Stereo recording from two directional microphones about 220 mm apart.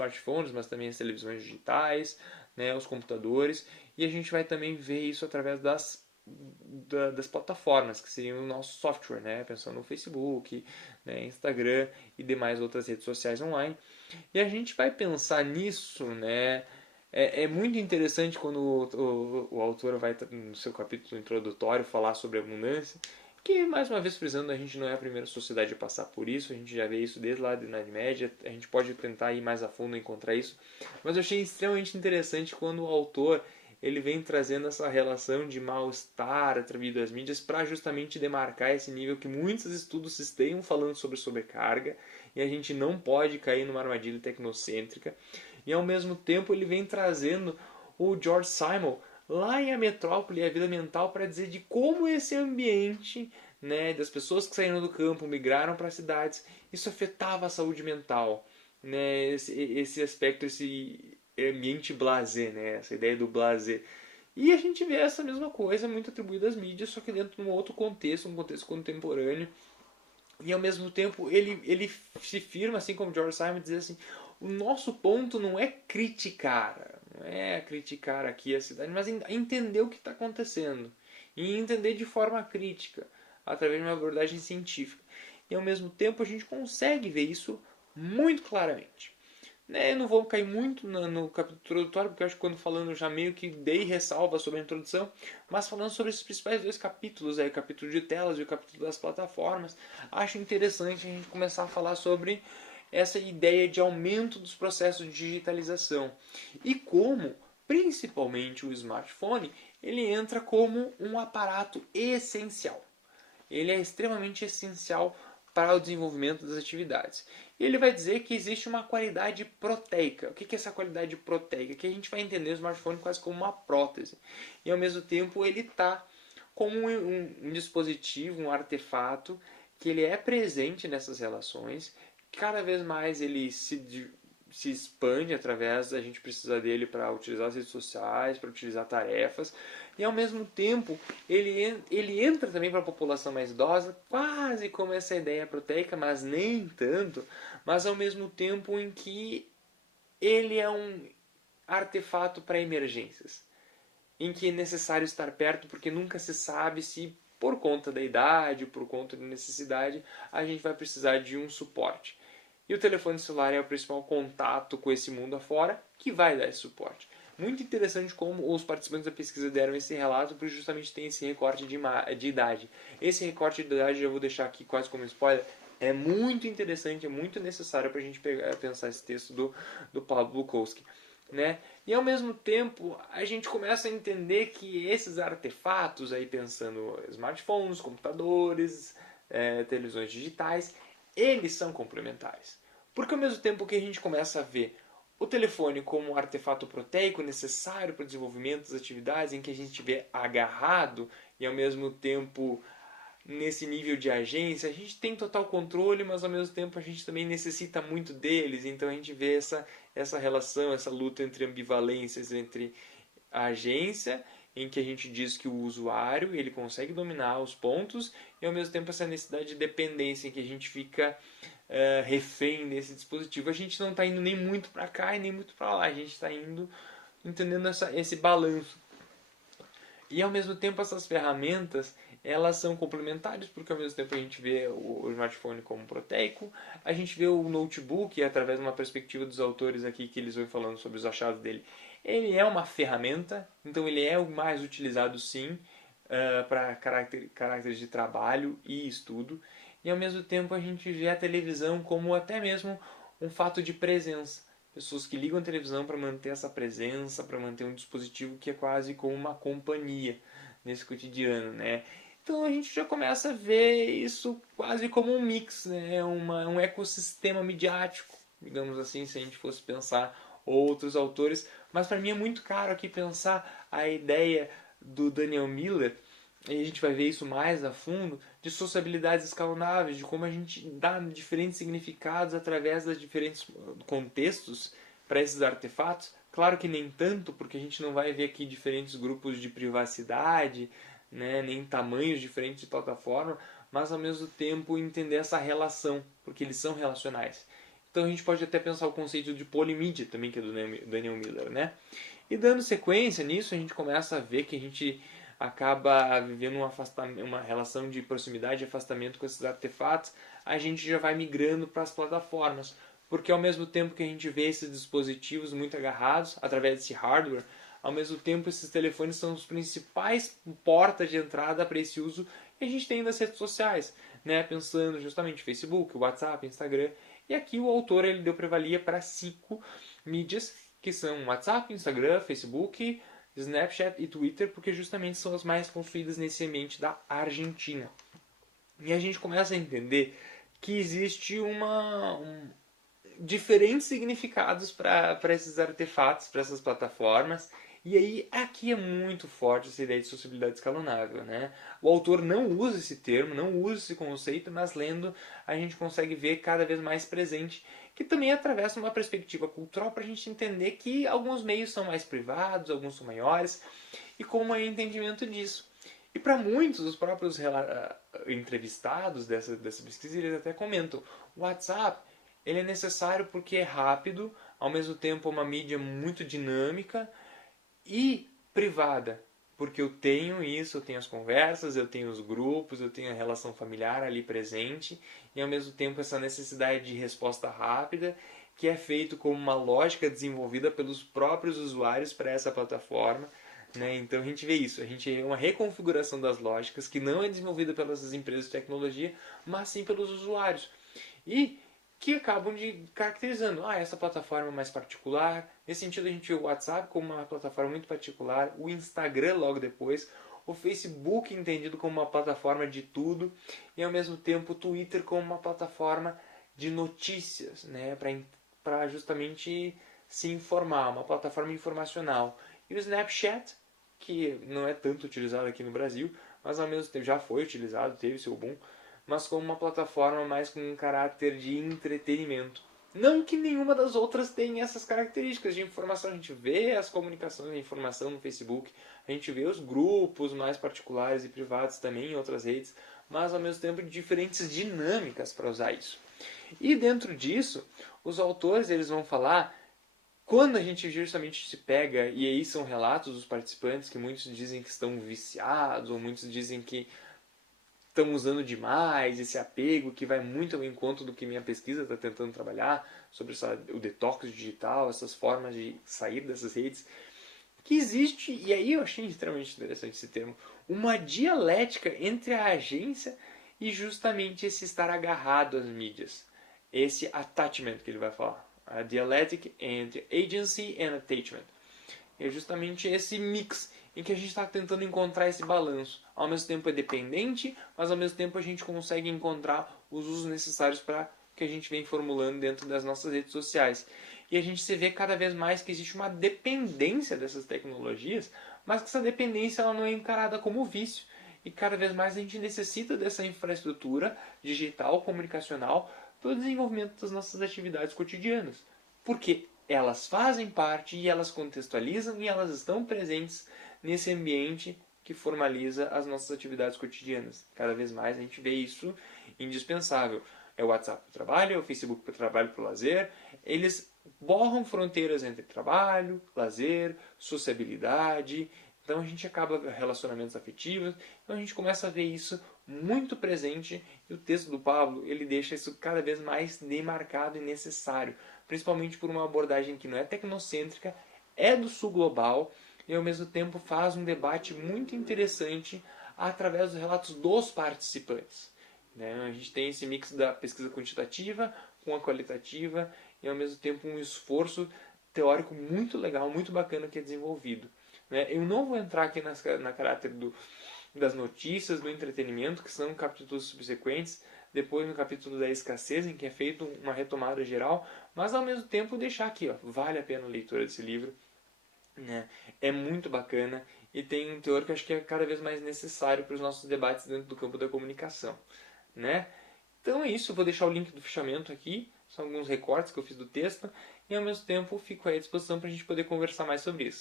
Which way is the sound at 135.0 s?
25° right (ahead or behind).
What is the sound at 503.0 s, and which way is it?
Speech, 25° right (ahead or behind).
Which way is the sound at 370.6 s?
25° right (ahead or behind).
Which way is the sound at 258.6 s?
25° right (ahead or behind).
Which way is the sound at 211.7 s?
30° right (ahead or behind).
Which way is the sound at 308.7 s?
20° right (ahead or behind).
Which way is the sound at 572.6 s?
30° right (ahead or behind).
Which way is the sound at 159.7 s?
25° right (ahead or behind).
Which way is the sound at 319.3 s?
25° right (ahead or behind).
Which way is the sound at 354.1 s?
25° right (ahead or behind).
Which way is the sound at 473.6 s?
25° right (ahead or behind).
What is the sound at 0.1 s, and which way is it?
Speech, 25° right (ahead or behind).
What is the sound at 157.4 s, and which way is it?
Speech, 25° right (ahead or behind).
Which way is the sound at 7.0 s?
25° right (ahead or behind).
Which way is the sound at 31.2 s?
25° right (ahead or behind).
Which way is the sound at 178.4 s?
25° right (ahead or behind).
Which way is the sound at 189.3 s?
20° right (ahead or behind).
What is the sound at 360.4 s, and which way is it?
Speech, 25° right (ahead or behind).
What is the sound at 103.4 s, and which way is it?
Speech, 25° right (ahead or behind).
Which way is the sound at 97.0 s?
30° right (ahead or behind).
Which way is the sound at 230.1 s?
25° right (ahead or behind).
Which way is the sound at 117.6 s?
25° right (ahead or behind).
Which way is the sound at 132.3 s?
20° right (ahead or behind).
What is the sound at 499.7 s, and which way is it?
Speech, 25° right (ahead or behind).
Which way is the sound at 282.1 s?
30° right (ahead or behind).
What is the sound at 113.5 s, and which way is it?
Speech, 25° right (ahead or behind).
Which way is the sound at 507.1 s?
30° right (ahead or behind).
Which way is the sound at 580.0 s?
25° right (ahead or behind).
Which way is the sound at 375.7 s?
25° right (ahead or behind).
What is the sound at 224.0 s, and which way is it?
Speech, 30° right (ahead or behind).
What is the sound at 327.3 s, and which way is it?
Speech, 25° right (ahead or behind).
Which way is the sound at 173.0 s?
25° right (ahead or behind).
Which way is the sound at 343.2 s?
25° right (ahead or behind).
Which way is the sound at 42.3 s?
30° right (ahead or behind).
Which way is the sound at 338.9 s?
25° right (ahead or behind).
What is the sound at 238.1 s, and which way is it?
Speech, 25° right (ahead or behind).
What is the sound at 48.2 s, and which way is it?
Speech, 25° right (ahead or behind).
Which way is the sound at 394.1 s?
35° right (ahead or behind).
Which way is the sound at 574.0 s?
30° right (ahead or behind).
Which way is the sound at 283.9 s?
30° right (ahead or behind).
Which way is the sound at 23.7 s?
25° right (ahead or behind).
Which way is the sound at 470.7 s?
30° right (ahead or behind).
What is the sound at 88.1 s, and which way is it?
Speech, 30° right (ahead or behind).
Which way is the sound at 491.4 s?
25° right (ahead or behind).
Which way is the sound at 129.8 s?
20° right (ahead or behind).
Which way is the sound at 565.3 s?
30° right (ahead or behind).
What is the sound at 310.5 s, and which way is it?
Speech, 25° right (ahead or behind).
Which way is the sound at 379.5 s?
30° right (ahead or behind).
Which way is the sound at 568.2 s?
30° right (ahead or behind).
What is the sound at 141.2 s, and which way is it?
Speech, 25° right (ahead or behind).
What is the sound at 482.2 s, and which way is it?
Speech, 30° right (ahead or behind).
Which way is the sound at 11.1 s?
25° right (ahead or behind).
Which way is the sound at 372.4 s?
30° right (ahead or behind).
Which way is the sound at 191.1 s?
30° right (ahead or behind).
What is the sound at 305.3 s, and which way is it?
Speech, 30° right (ahead or behind).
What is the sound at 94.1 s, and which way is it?
Speech, 30° right (ahead or behind).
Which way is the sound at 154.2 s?
25° right (ahead or behind).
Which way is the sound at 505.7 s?
30° right (ahead or behind).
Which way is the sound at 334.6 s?
30° right (ahead or behind).